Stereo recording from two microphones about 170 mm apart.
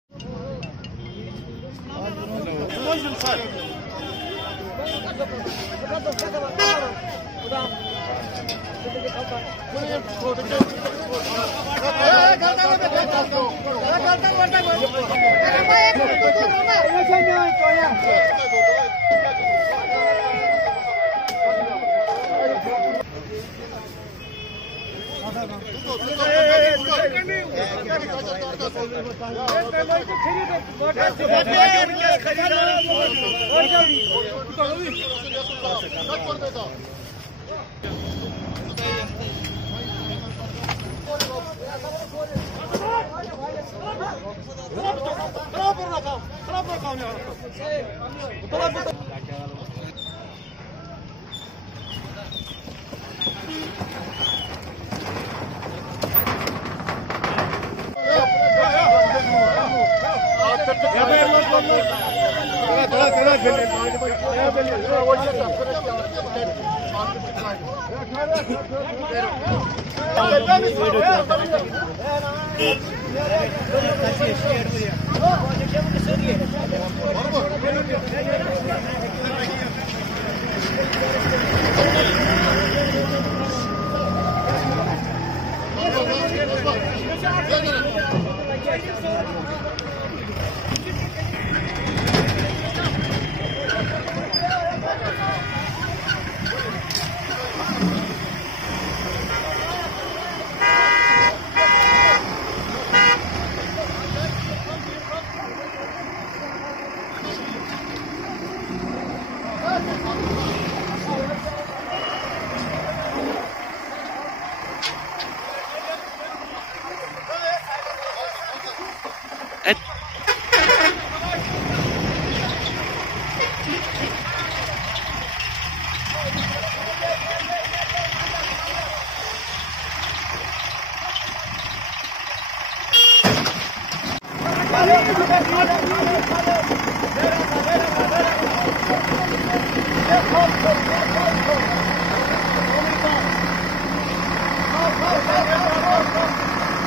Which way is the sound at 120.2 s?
55° left (ahead or behind).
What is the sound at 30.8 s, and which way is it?
A man's voice, 70° right (ahead or behind).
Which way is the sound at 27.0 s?
75° right (ahead or behind).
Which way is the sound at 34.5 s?
40° right (ahead or behind).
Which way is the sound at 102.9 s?
60° right (ahead or behind).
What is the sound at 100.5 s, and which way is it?
Vehicle, 65° right (ahead or behind).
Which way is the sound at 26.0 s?
65° right (ahead or behind).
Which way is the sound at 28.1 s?
20° right (ahead or behind).